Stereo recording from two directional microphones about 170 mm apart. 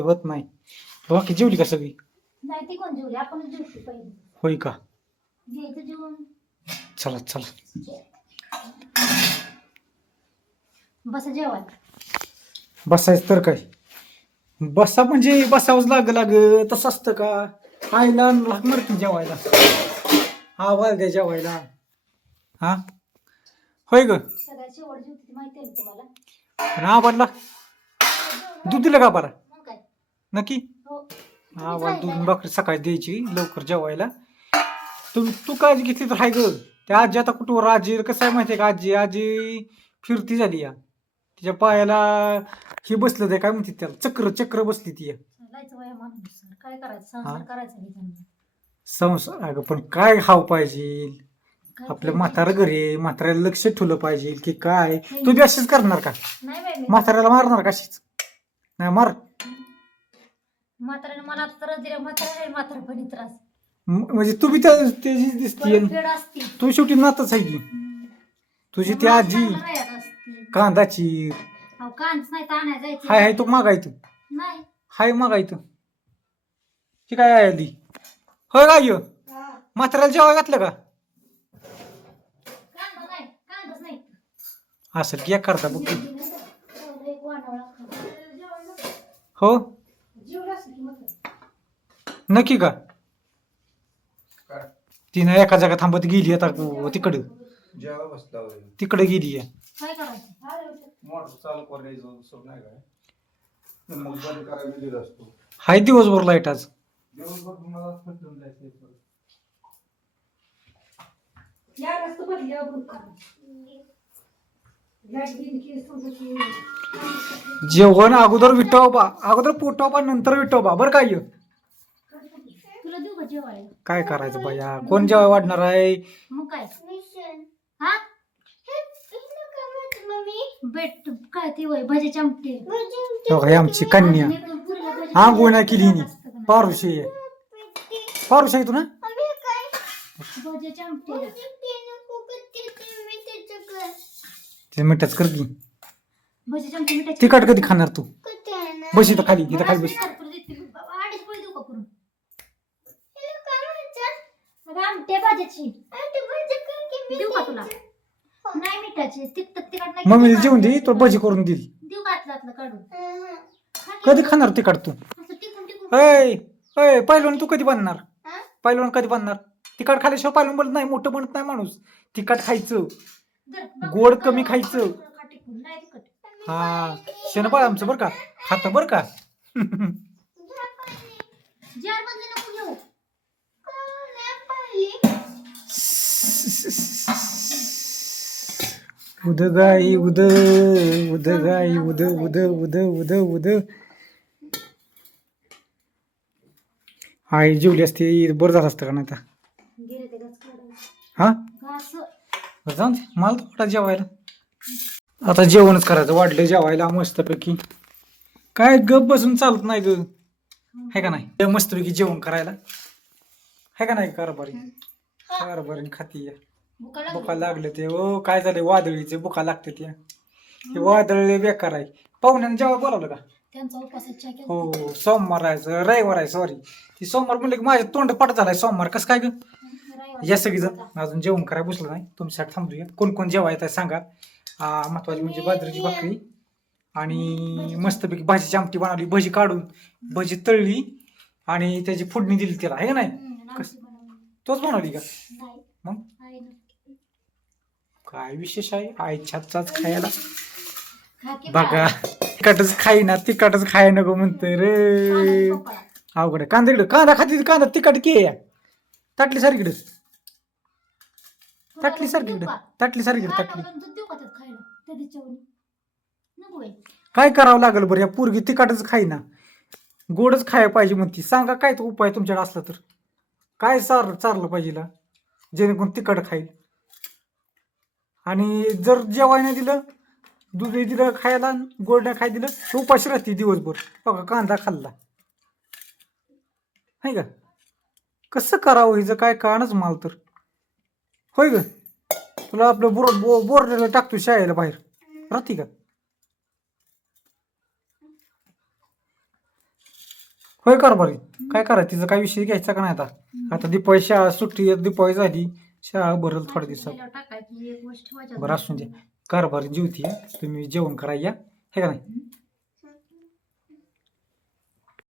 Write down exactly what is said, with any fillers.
होत नाही. बाकी जेवली का सगळी? नाही ती कोण जेवली, आपण जेवतो पहिले. होय का? जेवतो जेवून. चला चला बस जेवाय. बसायचं तर काय, बसा म्हणजे बसावंच लाग लाग तसं असतं का? आईला लाग मरती जेवायला, हा वाल द्या जेवायला. हा होय ग. सगळ्यात शेवट जेवती माहिती आहे तुम्हाला. हा बनला दूध दिलं का बरं? नक्की. हा वाल दूध डॉक्टर सकाळी द्यायची लवकर जेवायला. तुम्ही तू काळजी घेतली तर हाय ग. त्या आजी आता कुठं, आजी कसं आहे माहितीये का, आजी आजी फिरती झाली या. तिच्या पायाला हे बसलं ते काय म्हणते त्याला, चक्र चक्र बसली ती. काय करायचं संसार अगं, पण काय खाऊ पाहिजे आपल्या म्हातारा घरी, म्हाताऱ्याला लक्ष ठेवलं पाहिजे की काय. तू बी अशीच करणार का? म्हाताऱ्याला मारणार का अशीच? नाही मार. म्हाताऱ्याने मला त्रास दिला, म्हाताऱ्याला म्हातारपणी त्रास. म्हणजे तू बी त्याचीच दिसते. तू शेवटी नातच आहे की तुझी ती आजी. कांदाची हाय हाय तू मागायचं हाय मागायचं ती काय आली. होय काय म्हाताऱ्याला जेवाय घातलं का? असं की करता बघ. हो नक्की का? तिनं एका जागा थांबत गेली आता तिकडं, तिकडे गेली. हाय दिवसभर लाईट आज. जेवण अगोदर विठोबा, अगोदर पोटोबा नंतर विठोबा बरं. काय काय करायचं बाया, कोण जेवाय वाढणार आहे? आमची कन्या आंघोळ नाही केली पारुशी आहे. पारुशी आहे तू ना? ते मिठाच कर की. तिखट कधी खाणार तू? बस इथं खाली, इथं खाली बस. मम्मीला जेवून दे, तो भजी करून देईल. कधी खाणार तिखट तू? पहिलवान तू कधी बनणार? पहिलवान कधी बनणार? तिखट खाल्ल्याशिवाय पहिलवान बनत नाही, मोठं बनत नाही माणूस. तिखट खायचं, गोड कमी खायचं. हा शेणबाळ आमचं बरं का, खातं बरं का. उद गाई उद उद गाई उद उद उद उद उद. आई जेवली असती बरं झालं असतं का नाही आता. हा जाऊन मला तर जेवायला आता जेवणच करायचं वाढलं जेवायला मस्तपैकी. काय गप बसून चालत नाही ग, है का नाही. मस्तपैकी जेवण करायला, है का नाही. कारभारी कारभारी खाती बुका लागले ते. हो काय झाले वादळीचे बुका लागते त्या. हे वादळ बेकार आहे. पाहुण्यानं जेव्हा बोलावलं का हो सोमवार आहे रविवार आहे सॉरी ती सोमवार म्हणलं की माझ्या तोंड पाठ झालाय सोमवार. कसं काय ग. या सगळीजण अजून जेवण करायला बसलं नाही. तुमच्यासाठी थांबूया. कोण कोण जेवायचं आहे सांगा. महत्वाची म्हणजे बाजरीची भाकरी आणि मस्तपैकी भाजीची आमटी बनवली. भजी काढून भजी तळली आणि त्याची फोडणी दिली त्याला, आहे का नाही. तोच बनवली का मग काय विशेष आहे आईच्या हातचाच खायला. बघा तिखटच खाईना तिखटच खाय नको म्हणतोय रे. अवघड आहे. कांदा इकडं कांदा खाती कांदा तिखट के या ताटली सारखी ताटली सारखी ताटली सारखी ताटली. काय करावं लागेल बरं या पोरगी तिखटच खाईना गोडच खायला पाहिजे म्हणती. सांगा काय तो उपाय तुमच्याकडे असला तर. काय चार चारलं पाहिजे जेणेकरून तिखट खाईल. आणि जर जेवाय नाही दिलं दूध दिलं खायला गोड नाही खाय दिलं तर उपाशी राहते दिवसभर. बघा कांदा खाल्ला आहे का. कसं करावं हिचं काय कारणच माल तर. होय ग तुला आपलं बोर बोर्डला टाकतो शाळेला बाहेर राहते का. होय कारभारी काय करा तिचं काय विषय घ्यायचा का नाही. आता आता दिपाळी शाळा सुट्टी दिपाळी झाली शाळा भरल थोड्या दिवसात. बरं असून दे कारभारी जेवती तुम्ही जेवण करायला हे का नाही.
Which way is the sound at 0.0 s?
5° right (ahead or behind).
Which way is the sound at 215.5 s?
10° right (ahead or behind).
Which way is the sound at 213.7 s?
10° right (ahead or behind).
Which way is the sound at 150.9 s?
5° right (ahead or behind).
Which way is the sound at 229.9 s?
Centre (ahead or behind).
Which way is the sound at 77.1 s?
Centre (ahead or behind).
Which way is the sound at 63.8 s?
15° right (ahead or behind).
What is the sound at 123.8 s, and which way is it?
A man's voice, 10° right (ahead or behind).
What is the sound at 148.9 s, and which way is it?
Speech, 25° right (ahead or behind).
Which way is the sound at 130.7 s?
5° right (ahead or behind).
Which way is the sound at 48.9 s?
10° right (ahead or behind).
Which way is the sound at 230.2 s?
Centre (ahead or behind).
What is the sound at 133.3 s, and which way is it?
A man's voice, 20° right (ahead or behind).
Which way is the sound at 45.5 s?
10° left (ahead or behind).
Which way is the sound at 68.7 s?
15° right (ahead or behind).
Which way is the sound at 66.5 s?
10° right (ahead or behind).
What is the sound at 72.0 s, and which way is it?
A woman's voice, 5° left (ahead or behind).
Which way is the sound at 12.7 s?
15° right (ahead or behind).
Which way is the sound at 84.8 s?
5° right (ahead or behind).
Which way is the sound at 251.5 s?
5° left (ahead or behind).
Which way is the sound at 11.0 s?
5° right (ahead or behind).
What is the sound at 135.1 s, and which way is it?
A man's voice, 15° right (ahead or behind).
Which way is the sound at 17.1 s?
20° right (ahead or behind).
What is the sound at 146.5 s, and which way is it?
Speech, centre (ahead or behind).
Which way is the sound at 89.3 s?
5° right (ahead or behind).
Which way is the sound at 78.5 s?
5° right (ahead or behind).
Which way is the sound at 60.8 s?
5° left (ahead or behind).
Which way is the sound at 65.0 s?
40° right (ahead or behind).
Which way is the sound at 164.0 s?
25° right (ahead or behind).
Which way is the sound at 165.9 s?
10° right (ahead or behind).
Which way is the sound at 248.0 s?
10° right (ahead or behind).